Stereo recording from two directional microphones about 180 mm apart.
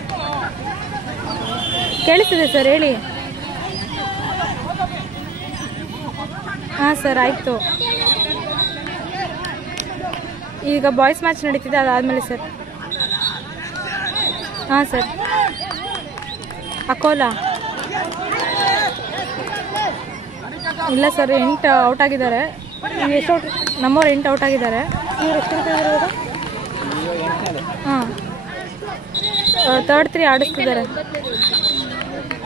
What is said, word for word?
ಕೇಳಿಸ್ತಿದೆ ಸರ್, ಹೇಳಿ. ಹಾಂ ಸರ್, ಆಯಿತು. ಈಗ ಬಾಯ್ಸ್ ಮ್ಯಾಚ್ ನಡೀತಿದೆ, ಅದಾದಮೇಲೆ ಸರ್. ಹಾಂ ಸರ್. ಅಕೋಲಾ ಇಲ್ಲ ಸರ್, ಎಂಟು ಔಟ್ ಆಗಿದ್ದಾರೆ. ಎಷ್ಟು ಔಟ್? ನಮ್ಮವ್ರು ಎಂಟು ಔಟ್ ಆಗಿದ್ದಾರೆ. ಇವ್ರು ಎಷ್ಟು ಇರೋದು? ಹಾಂ, ತರ್ಡ್ ತ್ರೀ ಆಡಿಸ್ತಿದ್ದಾರೆ.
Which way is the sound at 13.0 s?
15° left (ahead or behind).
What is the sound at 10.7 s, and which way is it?
A woman's voice, 10° right (ahead or behind).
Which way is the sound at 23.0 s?
5° left (ahead or behind).